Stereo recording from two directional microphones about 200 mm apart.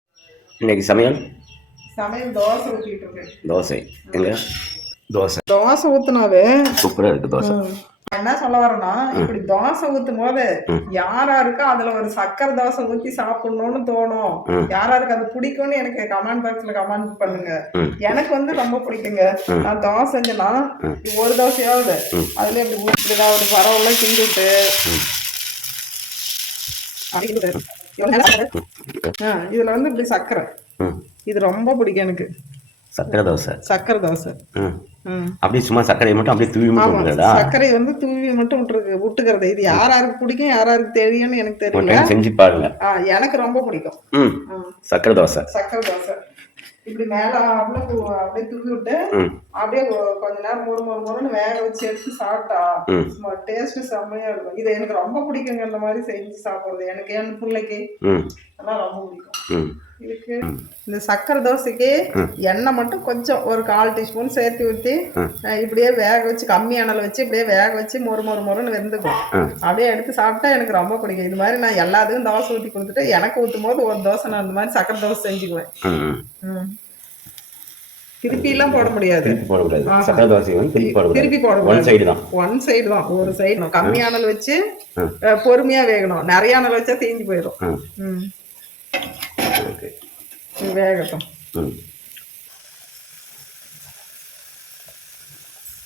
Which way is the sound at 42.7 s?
40° left (ahead or behind).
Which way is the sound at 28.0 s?
30° left (ahead or behind).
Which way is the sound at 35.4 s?
10° left (ahead or behind).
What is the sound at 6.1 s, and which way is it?
Speech, 25° left (ahead or behind).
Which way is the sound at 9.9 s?
15° left (ahead or behind).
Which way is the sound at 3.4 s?
15° left (ahead or behind).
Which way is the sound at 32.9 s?
10° left (ahead or behind).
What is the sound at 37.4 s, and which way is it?
Speech, 35° left (ahead or behind).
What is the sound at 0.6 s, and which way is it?
Speech, 15° left (ahead or behind).